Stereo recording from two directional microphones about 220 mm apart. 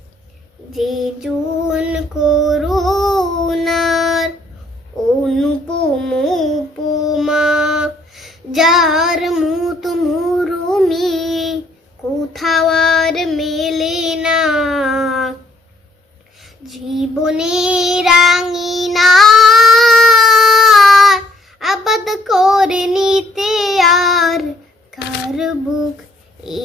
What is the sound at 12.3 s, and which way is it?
Child singing, centre (ahead or behind).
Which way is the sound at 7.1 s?
Centre (ahead or behind).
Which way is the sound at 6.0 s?
Centre (ahead or behind).